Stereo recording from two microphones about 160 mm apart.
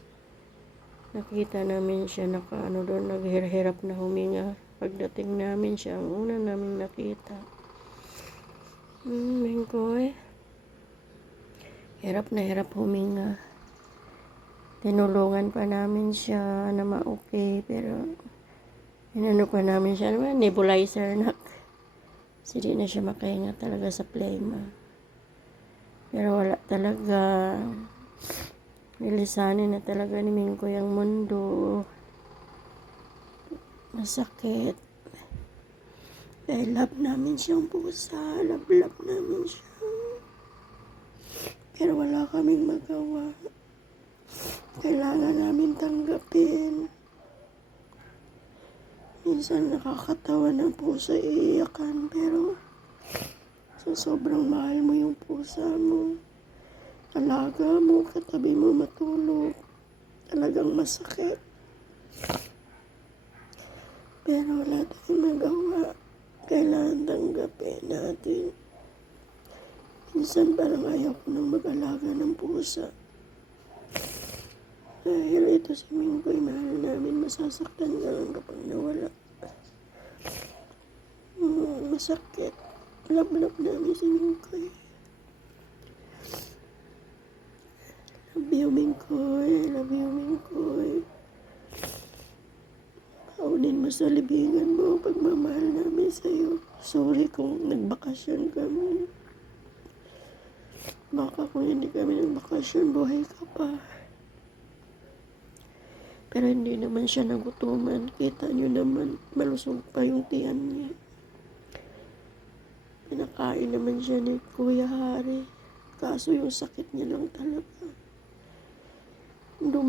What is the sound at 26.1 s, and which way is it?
Speech, 15° right (ahead or behind).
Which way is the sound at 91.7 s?
10° right (ahead or behind).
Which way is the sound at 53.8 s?
20° right (ahead or behind).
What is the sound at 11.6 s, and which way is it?
A woman's voice, 5° right (ahead or behind).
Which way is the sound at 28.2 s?
10° right (ahead or behind).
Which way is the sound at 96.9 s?
20° right (ahead or behind).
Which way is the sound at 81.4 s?
15° right (ahead or behind).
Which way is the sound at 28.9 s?
15° right (ahead or behind).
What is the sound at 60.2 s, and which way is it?
A woman's voice, 20° right (ahead or behind).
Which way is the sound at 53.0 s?
10° right (ahead or behind).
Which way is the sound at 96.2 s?
20° right (ahead or behind).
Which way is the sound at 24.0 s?
15° right (ahead or behind).